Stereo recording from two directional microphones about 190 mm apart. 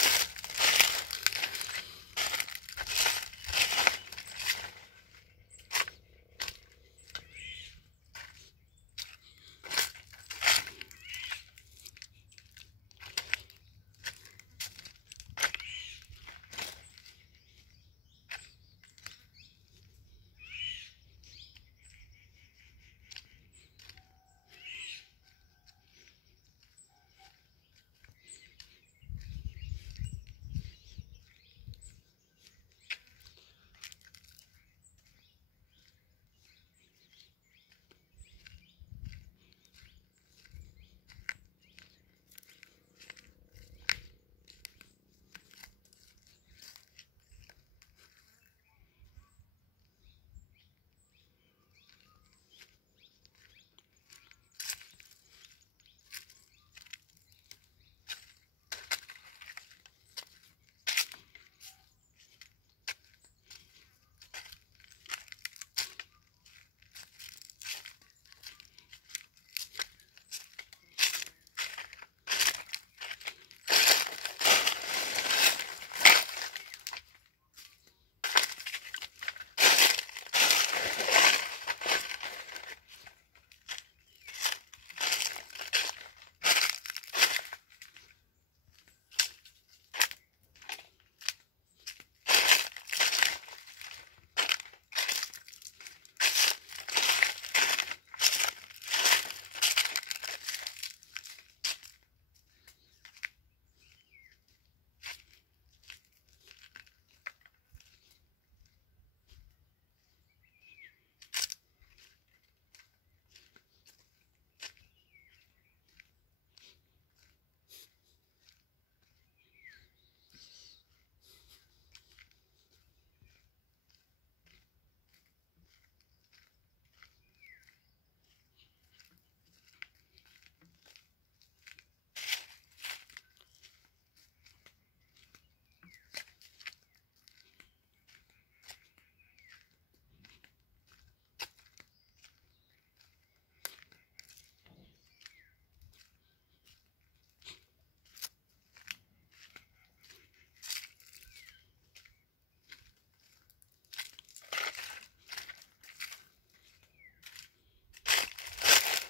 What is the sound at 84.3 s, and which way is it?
Crumpling, 40° left (ahead or behind).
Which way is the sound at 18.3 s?
45° left (ahead or behind).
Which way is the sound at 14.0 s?
45° left (ahead or behind).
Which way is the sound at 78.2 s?
45° left (ahead or behind).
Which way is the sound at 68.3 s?
45° left (ahead or behind).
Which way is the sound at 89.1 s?
45° left (ahead or behind).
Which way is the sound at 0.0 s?
45° left (ahead or behind).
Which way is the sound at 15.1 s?
45° left (ahead or behind).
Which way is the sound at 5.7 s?
45° left (ahead or behind).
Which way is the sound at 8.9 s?
45° left (ahead or behind).